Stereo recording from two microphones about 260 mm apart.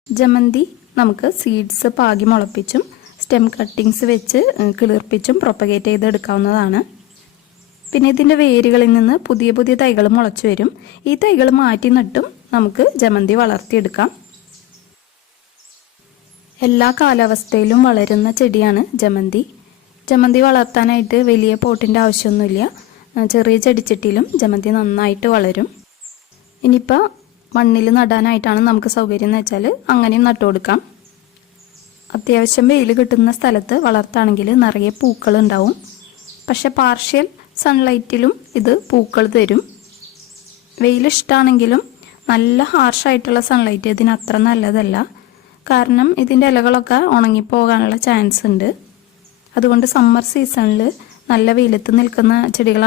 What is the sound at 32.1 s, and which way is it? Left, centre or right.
Speech, left.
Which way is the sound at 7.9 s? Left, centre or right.
Left.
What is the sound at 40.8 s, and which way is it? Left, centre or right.
Speech, left.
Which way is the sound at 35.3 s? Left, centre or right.
Left.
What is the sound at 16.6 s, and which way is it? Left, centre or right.
A woman's voice, left.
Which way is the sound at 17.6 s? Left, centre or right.
Left.